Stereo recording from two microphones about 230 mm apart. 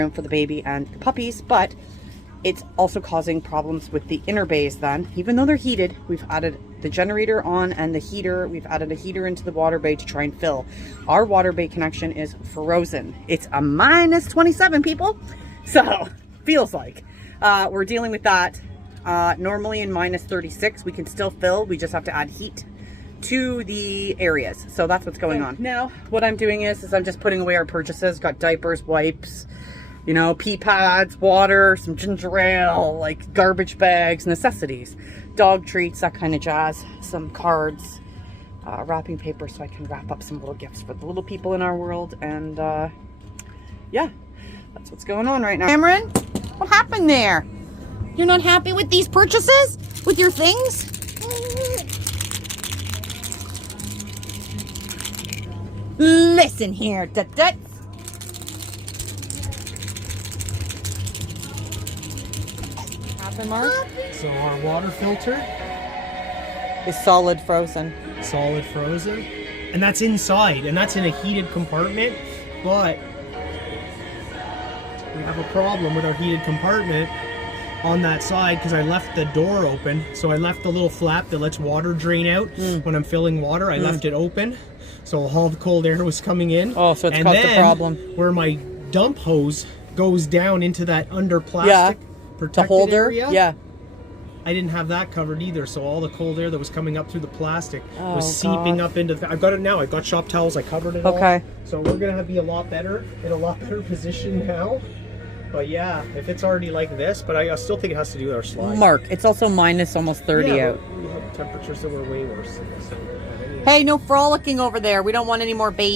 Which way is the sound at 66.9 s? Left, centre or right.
Centre.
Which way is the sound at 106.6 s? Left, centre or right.
Right.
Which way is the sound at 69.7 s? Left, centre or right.
Right.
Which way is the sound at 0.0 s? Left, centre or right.
Centre.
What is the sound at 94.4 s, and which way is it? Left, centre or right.
A man's voice, right.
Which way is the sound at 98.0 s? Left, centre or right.
Right.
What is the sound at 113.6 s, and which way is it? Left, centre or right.
Speech, centre.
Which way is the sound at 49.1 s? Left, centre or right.
Centre.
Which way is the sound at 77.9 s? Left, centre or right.
Right.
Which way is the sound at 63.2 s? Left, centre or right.
Right.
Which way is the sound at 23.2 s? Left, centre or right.
Centre.